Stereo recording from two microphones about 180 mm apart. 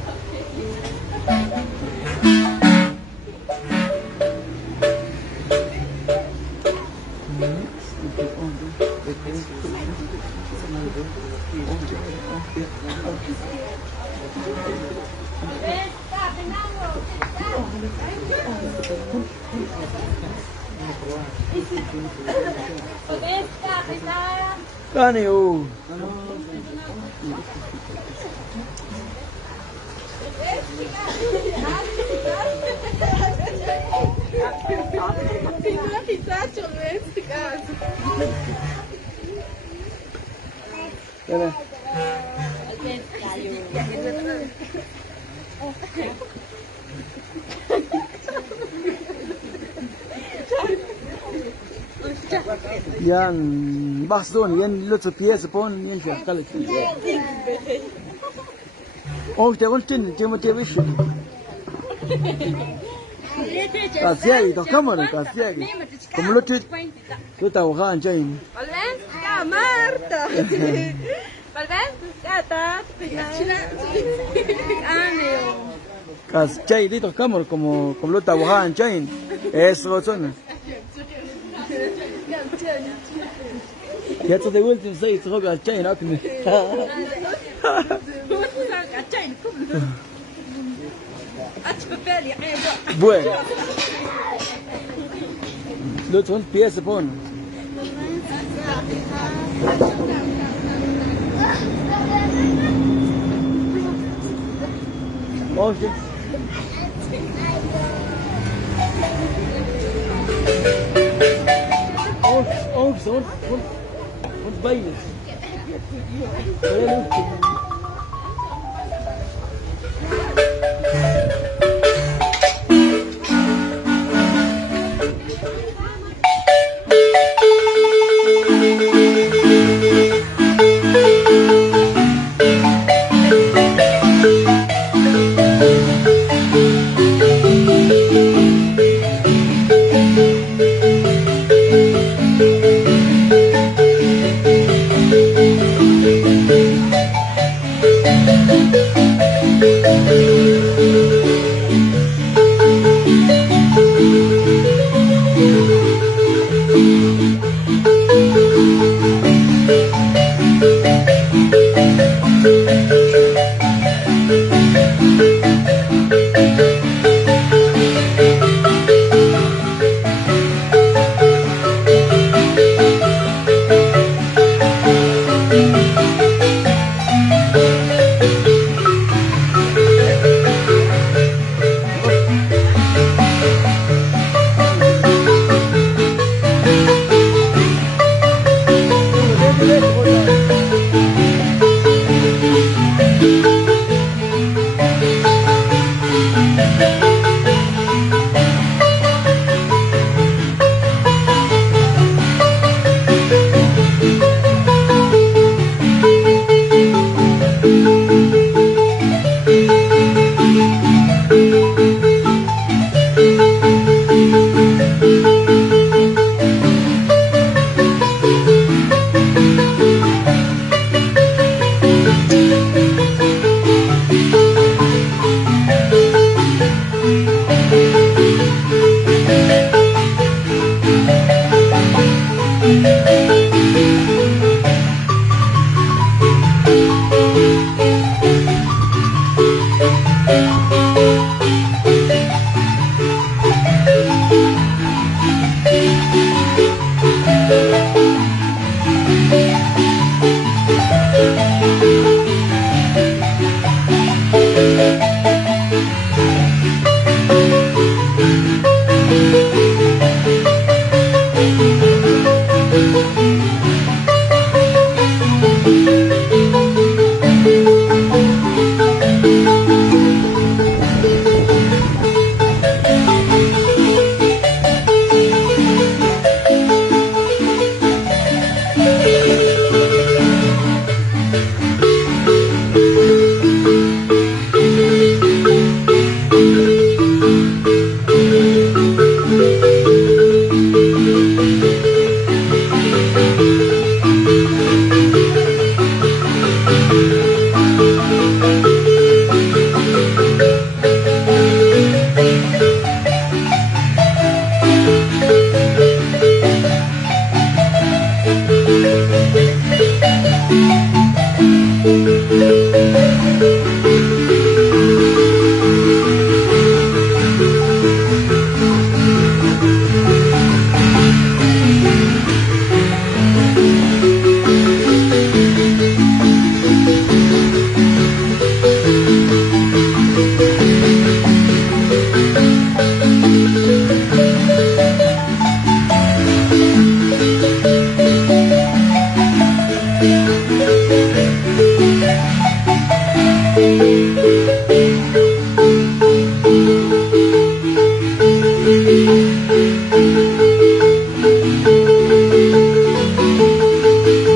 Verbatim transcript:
Ano yun? Yan, bas doon, yan lot of piyesa po, yan siya, kalit. Oh, det var inte, det var det vi skulle. Kasih, itu kamu nih kasih. Kamu lucu, tu tahu kan Jain? Valen, ya Marta. Valen, ya tak, aneh. Kasih itu kamu, kamu, kamu lu tahu kan Jain? Eso son. Jetzt hat der Ultim sagt, zurück als Jain auch nicht. Bueno. Lo son piezas pon. Oye. Oh, oh, son, son, son bailes.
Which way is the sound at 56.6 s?
50° left (ahead or behind).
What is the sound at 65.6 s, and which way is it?
Speech, 65° left (ahead or behind).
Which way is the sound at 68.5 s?
5° left (ahead or behind).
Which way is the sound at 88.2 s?
75° left (ahead or behind).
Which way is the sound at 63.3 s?
65° left (ahead or behind).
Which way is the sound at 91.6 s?
70° left (ahead or behind).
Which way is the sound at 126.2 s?
Centre (ahead or behind).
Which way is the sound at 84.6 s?
30° left (ahead or behind).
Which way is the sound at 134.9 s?
15° right (ahead or behind).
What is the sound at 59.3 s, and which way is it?
Speech, 25° left (ahead or behind).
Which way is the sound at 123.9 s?
15° right (ahead or behind).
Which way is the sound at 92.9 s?
70° left (ahead or behind).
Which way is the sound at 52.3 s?
75° right (ahead or behind).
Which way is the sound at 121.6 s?
Centre (ahead or behind).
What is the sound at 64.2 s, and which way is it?
Speech, 25° left (ahead or behind).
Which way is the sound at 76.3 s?
15° left (ahead or behind).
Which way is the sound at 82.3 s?
45° right (ahead or behind).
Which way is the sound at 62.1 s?
30° left (ahead or behind).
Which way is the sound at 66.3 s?
20° left (ahead or behind).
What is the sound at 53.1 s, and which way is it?
Speech, 15° left (ahead or behind).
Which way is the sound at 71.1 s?
5° left (ahead or behind).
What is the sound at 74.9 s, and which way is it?
Speech, 65° left (ahead or behind).